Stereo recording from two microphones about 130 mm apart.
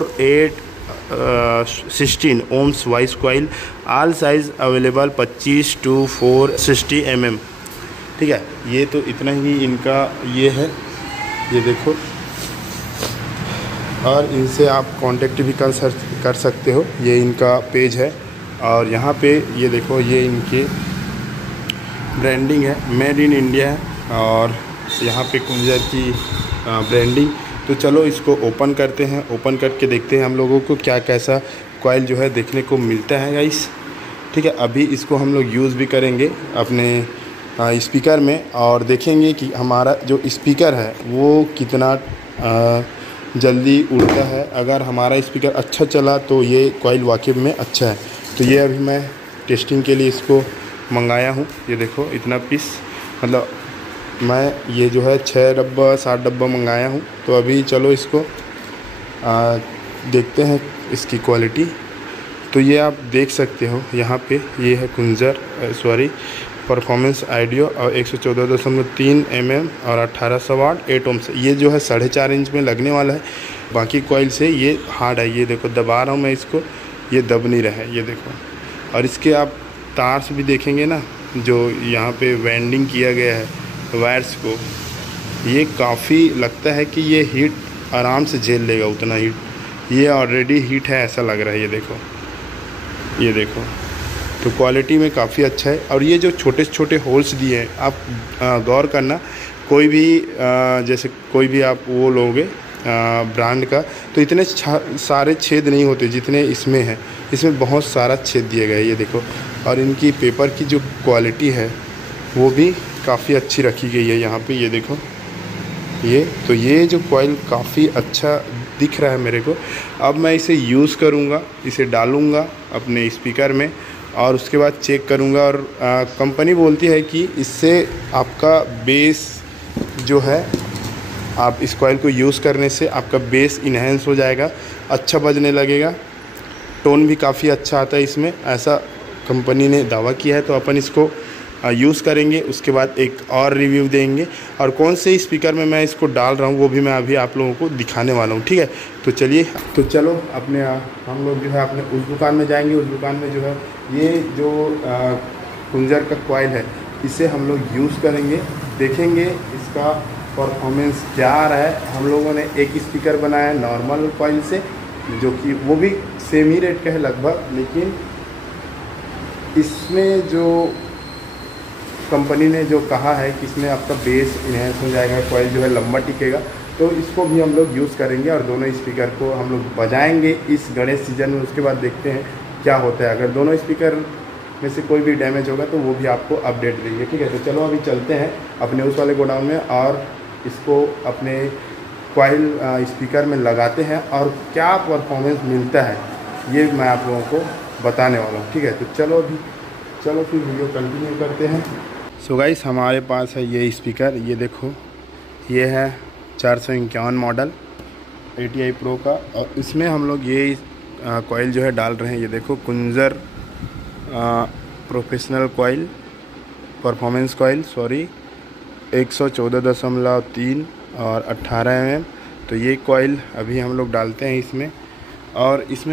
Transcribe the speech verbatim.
Eight sixteen ohms vice coil, all size available पच्चीस to four sixty M M. ठीक है, ये तो इतना ही इनका ये है, ये देखो। और इनसे आप कांटेक्ट भी कर कर सकते हो, ये इनका पेज है। और यहाँ पे ये देखो, ये इनके ब्रांडिंग है, मेड इन इंडिया है। और यहाँ पे कुंजर की ब्रांडिंग। तो चलो इसको ओपन करते हैं, ओपन करके देखते हैं हम लोगों को क्या कैसा कॉइल जो है देखने को मिलता है गाइस। ठीक है, अभी इसको हम लोग यूज़ भी करेंगे अपने स्पीकर में और देखेंगे कि हमारा जो स्पीकर है वो कितना आ, जल्दी उड़ता है। अगर हमारा स्पीकर अच्छा चला तो ये कॉइल वाकई में अच्छा है। तो ये अभी मैं टेस्टिंग के लिए इसको मंगाया हूँ। ये देखो इतना पीस, मतलब मैं ये जो है छः डब्बा सात डब्बा मंगाया हूँ। तो अभी चलो इसको आ, देखते हैं इसकी क्वालिटी। तो ये आप देख सकते हो यहाँ पे, ये है कुंजर सॉरी परफॉर्मेंस आइडियो और एक सौ चौदह दशमलव तीन एम एम और अट्ठारह सौ वाट एट ओम से। ये जो है साढ़े चार इंच में लगने वाला है। बाकी कॉइल से ये हार्ड है। ये देखो दबा रहा हूँ मैं इसको, ये दब नहीं रहा है, ये देखो। और इसके आप तार से भी देखेंगे ना, जो यहाँ पे वेंडिंग किया गया है वायर्स को, ये काफ़ी लगता है कि ये हीट आराम से झेल लेगा उतना हीट। ये ऑलरेडी हीट है ऐसा लग रहा है। ये देखो, ये देखो। तो क्वालिटी में काफ़ी अच्छा है। और ये जो छोटे छोटे होल्स दिए हैं, आप गौर करना, कोई भी आ, जैसे कोई भी आप वो लोगे ब्रांड का, तो इतने सारे छेद नहीं होते जितने इसमें हैं। इसमें बहुत सारा छेद दिया गया है, ये देखो। और इनकी पेपर की जो क्वालिटी है वो भी काफ़ी अच्छी रखी गई है यहाँ पे, ये देखो। ये तो ये जो कॉइल काफ़ी अच्छा दिख रहा है मेरे को। अब मैं इसे यूज़ करूँगा, इसे डालूँगा अपने स्पीकर में और उसके बाद चेक करूँगा। और आ, कंपनी बोलती है कि इससे आपका बेस जो है, आप इस कॉइल को यूज़ करने से आपका बेस इन्हेंस हो जाएगा, अच्छा बजने लगेगा, टोन भी काफ़ी अच्छा आता है इसमें, ऐसा कंपनी ने दावा किया है। तो अपन इसको यूज़ करेंगे, उसके बाद एक और रिव्यू देंगे। और कौन से स्पीकर में मैं इसको डाल रहा हूँ वो भी मैं अभी आप लोगों को दिखाने वाला हूँ। ठीक है, तो चलिए, तो चलो अपने हम लोग जो है अपने उस दुकान में जाएंगे। उस दुकान में जो है ये जो आ, कुंजर का कॉइल है, इसे हम लोग यूज़ करेंगे, देखेंगे इसका परफॉर्मेंस क्या आ रहा है। हम लोगों ने एक स्पीकर बनाया नॉर्मल कॉइल से, जो कि वो भी सेम ही रेट का है लगभग, लेकिन इसमें जो कंपनी ने जो कहा है कि इसमें आपका बेस इन्हेंस हो जाएगा, कॉइल जो है लंबा टिकेगा, तो इसको भी हम लोग यूज़ करेंगे और दोनों स्पीकर को हम लोग बजाएंगे इस गणेश सीजन में। उसके बाद देखते हैं क्या होता है। अगर दोनों स्पीकर में से कोई भी डैमेज होगा तो वो भी आपको अपडेट देंगे। ठीक है, तो चलो अभी चलते हैं अपने उस वाले गोडाउन में और इसको अपने कॉइल स्पीकर में लगाते हैं और क्या परफॉर्मेंस मिलता है ये मैं आप लोगों को बताने वाला हूँ। ठीक है, तो चलो अभी चलो फिर वीडियो कंटिन्यू करते हैं। सो गाइस, हमारे पास है ये स्पीकर, ये देखो, ये है चार सौ इक्यावन model A T I pro का। और इसमें हम लोग ये कॉइल जो है डाल रहे हैं, ये देखो कुंजर professional coil performance coil sorry एक सौ चौदह दशमलव तीन और अट्ठारह एम एम। तो ये कॉइल अभी हम लोग डालते हैं इसमें। और इसमें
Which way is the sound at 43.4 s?
75° left (ahead or behind).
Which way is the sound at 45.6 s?
45° left (ahead or behind).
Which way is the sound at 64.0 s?
5° left (ahead or behind).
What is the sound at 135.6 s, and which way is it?
A man's voice, 30° left (ahead or behind).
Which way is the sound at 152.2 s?
10° left (ahead or behind).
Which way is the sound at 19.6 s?
25° left (ahead or behind).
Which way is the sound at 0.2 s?
15° left (ahead or behind).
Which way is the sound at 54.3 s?
45° left (ahead or behind).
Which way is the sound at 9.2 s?
15° left (ahead or behind).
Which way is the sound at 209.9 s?
20° left (ahead or behind).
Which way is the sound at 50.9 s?
10° left (ahead or behind).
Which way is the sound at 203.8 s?
20° left (ahead or behind).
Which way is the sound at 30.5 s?
35° left (ahead or behind).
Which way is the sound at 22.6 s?
10° left (ahead or behind).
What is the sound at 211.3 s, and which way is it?
A man's voice, 5° left (ahead or behind).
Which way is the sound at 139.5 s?
40° left (ahead or behind).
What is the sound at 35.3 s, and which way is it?
A man's voice, 25° left (ahead or behind).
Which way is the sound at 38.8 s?
45° left (ahead or behind).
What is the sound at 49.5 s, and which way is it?
Speech, 75° left (ahead or behind).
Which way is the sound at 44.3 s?
60° left (ahead or behind).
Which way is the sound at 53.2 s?
20° left (ahead or behind).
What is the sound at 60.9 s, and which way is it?
Speech, 25° left (ahead or behind).